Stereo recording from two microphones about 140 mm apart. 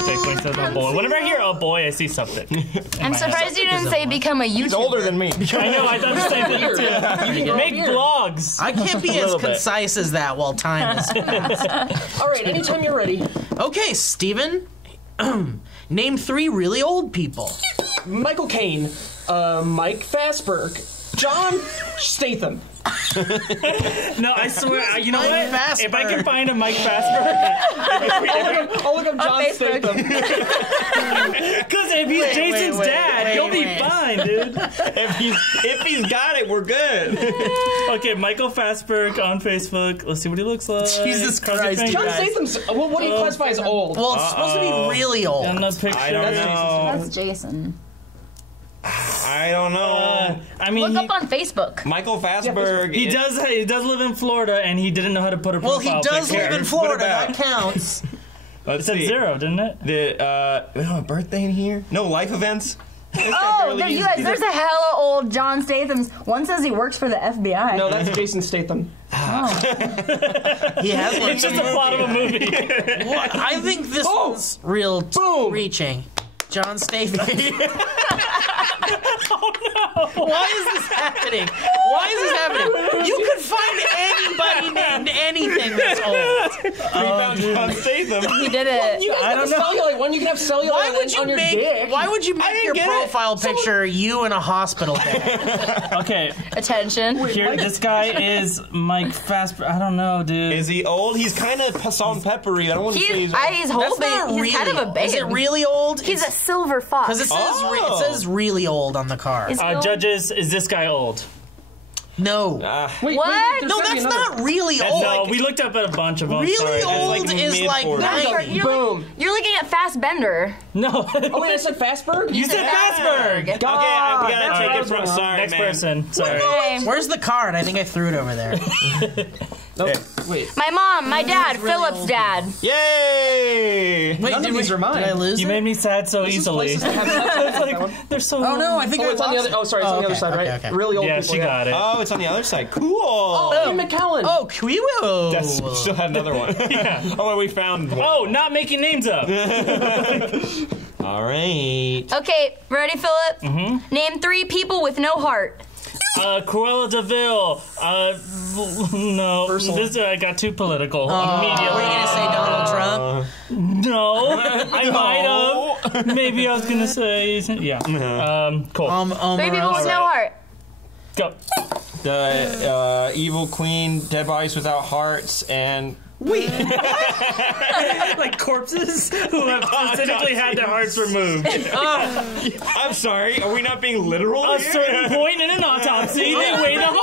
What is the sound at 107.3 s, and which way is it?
Speech, 50° left (ahead or behind).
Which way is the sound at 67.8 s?
45° right (ahead or behind).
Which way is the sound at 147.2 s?
45° left (ahead or behind).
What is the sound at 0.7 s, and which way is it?
Speech, 55° left (ahead or behind).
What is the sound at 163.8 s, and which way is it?
Speech, 55° left (ahead or behind).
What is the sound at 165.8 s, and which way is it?
Speech, 35° left (ahead or behind).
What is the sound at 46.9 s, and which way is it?
Speech, 25° right (ahead or behind).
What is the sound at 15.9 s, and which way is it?
Speech, 5° right (ahead or behind).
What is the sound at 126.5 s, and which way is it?
Speech, 10° right (ahead or behind).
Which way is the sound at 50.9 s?
5° right (ahead or behind).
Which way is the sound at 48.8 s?
65° left (ahead or behind).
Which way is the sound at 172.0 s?
45° left (ahead or behind).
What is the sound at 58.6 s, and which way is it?
Speech, 65° left (ahead or behind).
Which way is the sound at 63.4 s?
25° right (ahead or behind).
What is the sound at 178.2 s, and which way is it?
Speech, 90° left.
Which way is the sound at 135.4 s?
45° left (ahead or behind).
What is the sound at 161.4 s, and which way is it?
A man's voice, 50° left (ahead or behind).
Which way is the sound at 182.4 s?
55° left (ahead or behind).